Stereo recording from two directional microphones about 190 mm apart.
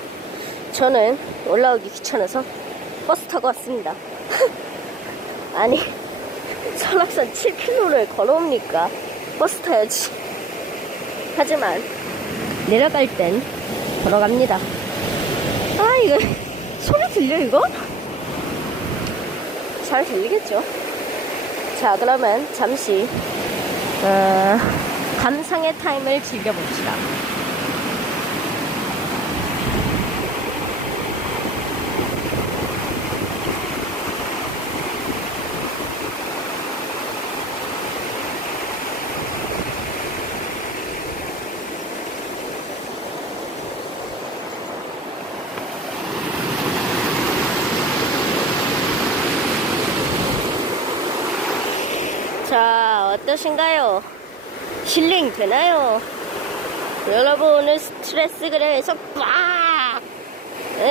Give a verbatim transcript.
저는 올라오기 귀찮아서 버스 타고 왔습니다. 아니, 설악산 칠 킬로미터를 걸어옵니까? 버스 타야지. 하지만 내려갈 땐 걸어갑니다. 아, 이거 소리 들려, 이거? 잘 들리겠죠? 자, 그러면 잠시 어, 감상의 타임을 즐겨봅시다. 자, 어떠신가요? 힐링 되나요? 여러분, 오늘 스트레스 그래 해서 빡!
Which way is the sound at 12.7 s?
25° right (ahead or behind).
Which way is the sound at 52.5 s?
40° right (ahead or behind).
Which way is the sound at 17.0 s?
15° right (ahead or behind).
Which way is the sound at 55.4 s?
40° right (ahead or behind).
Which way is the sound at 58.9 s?
30° right (ahead or behind).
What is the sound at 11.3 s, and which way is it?
Speech, 10° right (ahead or behind).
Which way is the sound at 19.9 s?
20° right (ahead or behind).